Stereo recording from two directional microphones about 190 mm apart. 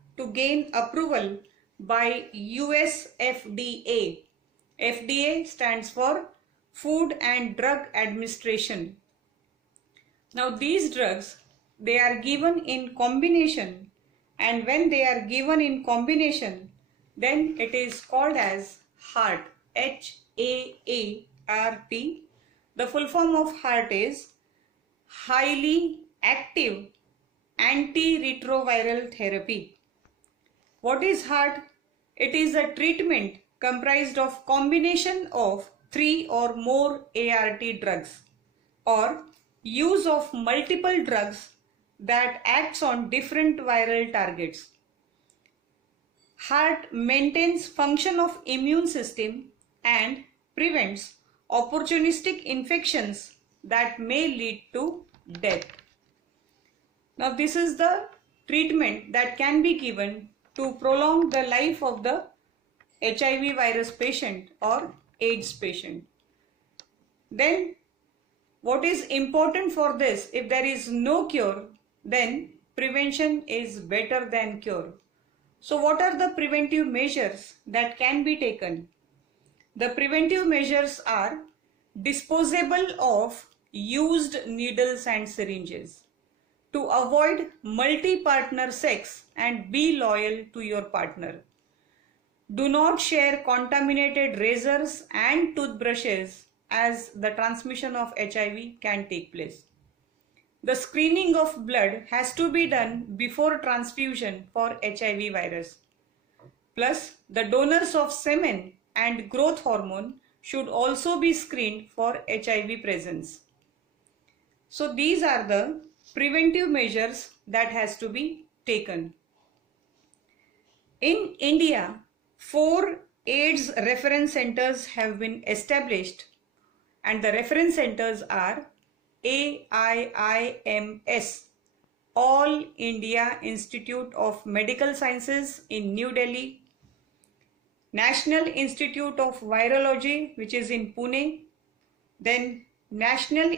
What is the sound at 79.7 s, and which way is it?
A woman's voice, 30° right (ahead or behind).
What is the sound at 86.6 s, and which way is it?
A woman's voice, 40° right (ahead or behind).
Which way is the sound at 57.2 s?
30° right (ahead or behind).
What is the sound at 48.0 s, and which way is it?
Speech, 35° right (ahead or behind).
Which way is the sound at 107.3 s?
40° right (ahead or behind).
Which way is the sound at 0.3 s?
35° right (ahead or behind).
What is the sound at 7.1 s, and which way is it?
A woman's voice, 35° right (ahead or behind).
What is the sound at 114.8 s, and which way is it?
A woman's voice, 40° right (ahead or behind).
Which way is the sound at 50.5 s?
30° right (ahead or behind).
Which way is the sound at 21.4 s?
30° right (ahead or behind).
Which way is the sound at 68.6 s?
35° right (ahead or behind).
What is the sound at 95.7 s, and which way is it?
Speech, 40° right (ahead or behind).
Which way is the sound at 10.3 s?
35° right (ahead or behind).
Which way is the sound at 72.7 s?
35° right (ahead or behind).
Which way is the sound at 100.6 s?
35° right (ahead or behind).